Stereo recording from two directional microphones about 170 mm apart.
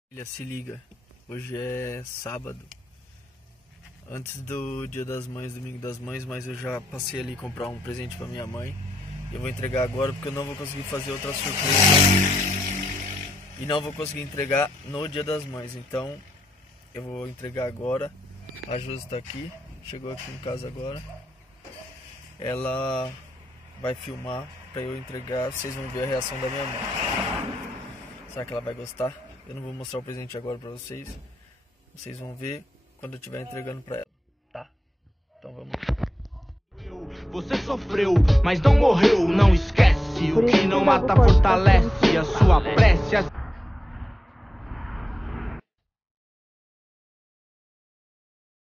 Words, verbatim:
Filha, se liga, hoje é sábado, antes do dia das mães, domingo das mães, mas eu já passei ali comprar um presente pra minha mãe. Eu vou entregar agora porque eu não vou conseguir fazer outra surpresa e não vou conseguir entregar no dia das mães, então eu vou entregar agora. A Josi tá aqui, chegou aqui em casa agora, ela vai filmar pra eu entregar, vocês vão ver a reação da minha mãe. Será que ela vai gostar? Eu não vou mostrar o presente agora pra vocês. Vocês vão ver quando eu estiver entregando pra ela. Tá? Então vamos lá. Você sofreu, mas não morreu. Não esquece. O que não mata fortalece a sua prece.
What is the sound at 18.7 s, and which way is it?
Speech, 35° left (ahead or behind).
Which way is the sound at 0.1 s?
15° left (ahead or behind).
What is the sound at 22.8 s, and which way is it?
Speech, 25° left (ahead or behind).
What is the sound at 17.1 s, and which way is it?
Speech, 5° left (ahead or behind).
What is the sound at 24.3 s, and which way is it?
Speech, 15° left (ahead or behind).